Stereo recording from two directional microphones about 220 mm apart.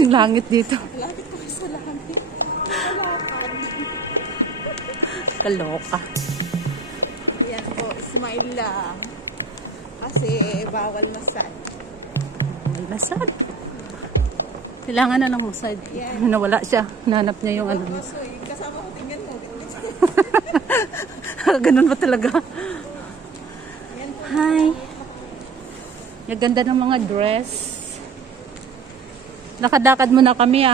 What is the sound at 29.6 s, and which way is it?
A woman's voice, 15° right (ahead or behind).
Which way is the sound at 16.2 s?
10° right (ahead or behind).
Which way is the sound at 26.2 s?
20° right (ahead or behind).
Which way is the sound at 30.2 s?
25° right (ahead or behind).